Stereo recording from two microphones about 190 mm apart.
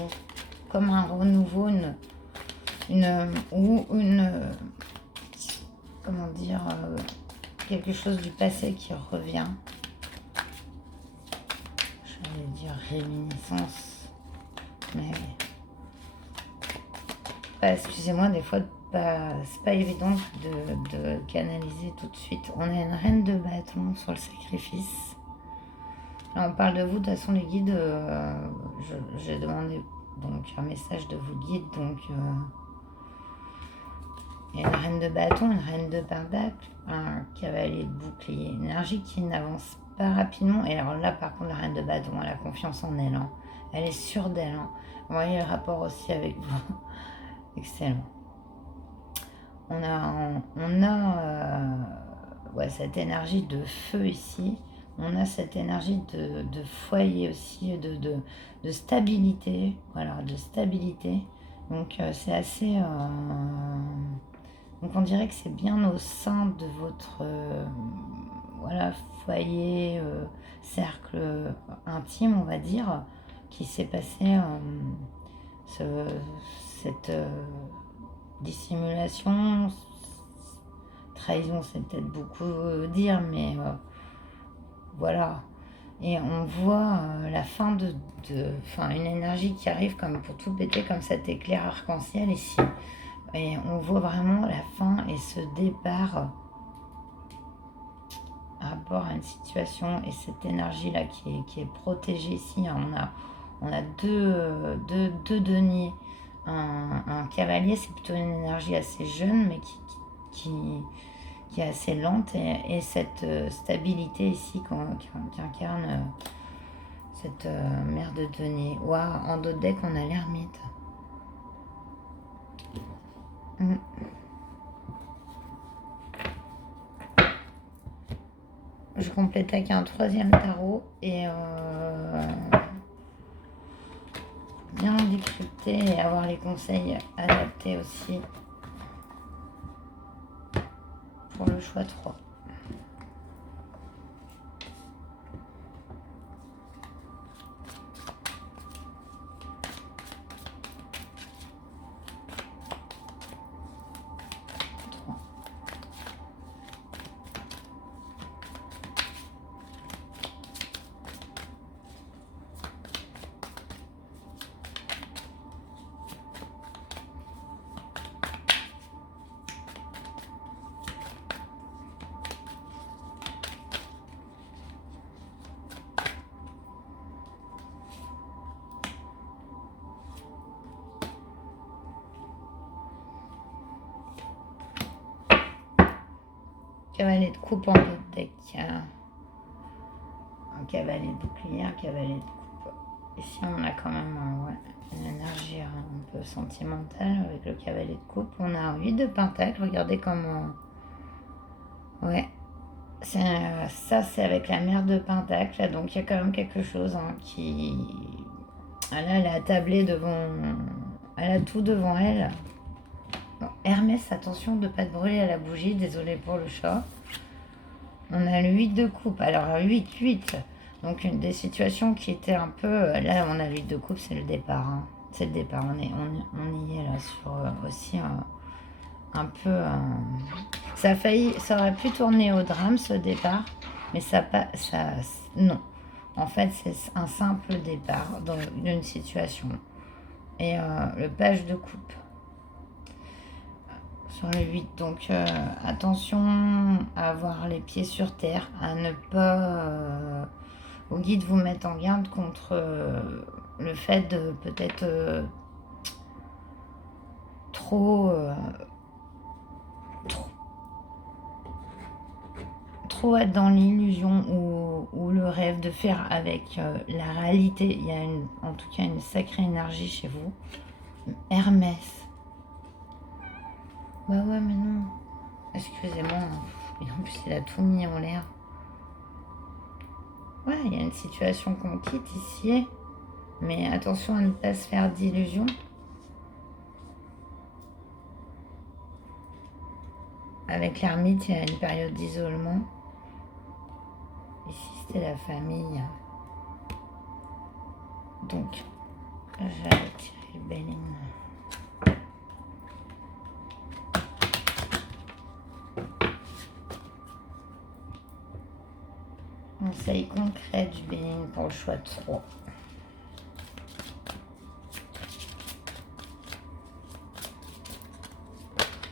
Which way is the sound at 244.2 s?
45° left (ahead or behind).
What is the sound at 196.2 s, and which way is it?
Speech, 40° left (ahead or behind).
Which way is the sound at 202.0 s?
45° left (ahead or behind).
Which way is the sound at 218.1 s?
45° left (ahead or behind).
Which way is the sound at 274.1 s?
50° left (ahead or behind).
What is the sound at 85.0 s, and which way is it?
Speech, 35° left (ahead or behind).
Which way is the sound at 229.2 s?
40° left (ahead or behind).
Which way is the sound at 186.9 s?
45° left (ahead or behind).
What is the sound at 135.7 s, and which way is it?
Speech, 40° left (ahead or behind).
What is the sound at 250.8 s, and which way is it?
Speech, 40° left (ahead or behind).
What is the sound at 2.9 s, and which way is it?
Speech, 35° left (ahead or behind).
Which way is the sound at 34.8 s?
40° left (ahead or behind).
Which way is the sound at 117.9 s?
45° left (ahead or behind).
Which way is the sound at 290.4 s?
45° left (ahead or behind).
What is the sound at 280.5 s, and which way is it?
Speech, 45° left (ahead or behind).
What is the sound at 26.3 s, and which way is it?
Speech, 45° left (ahead or behind).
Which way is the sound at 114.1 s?
35° left (ahead or behind).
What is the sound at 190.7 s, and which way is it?
Speech, 40° left (ahead or behind).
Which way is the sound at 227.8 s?
35° left (ahead or behind).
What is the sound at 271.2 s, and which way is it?
Speech, 35° left (ahead or behind).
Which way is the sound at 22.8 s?
40° left (ahead or behind).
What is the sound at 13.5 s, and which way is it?
Speech, 35° left (ahead or behind).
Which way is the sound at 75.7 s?
30° left (ahead or behind).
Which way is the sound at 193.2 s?
45° left (ahead or behind).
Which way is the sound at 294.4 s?
40° left (ahead or behind).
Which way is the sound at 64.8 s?
35° left (ahead or behind).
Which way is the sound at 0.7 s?
35° left (ahead or behind).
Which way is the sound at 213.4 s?
45° left (ahead or behind).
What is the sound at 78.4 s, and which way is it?
Speech, 35° left (ahead or behind).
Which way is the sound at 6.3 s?
40° left (ahead or behind).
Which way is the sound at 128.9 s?
45° left (ahead or behind).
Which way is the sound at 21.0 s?
40° left (ahead or behind).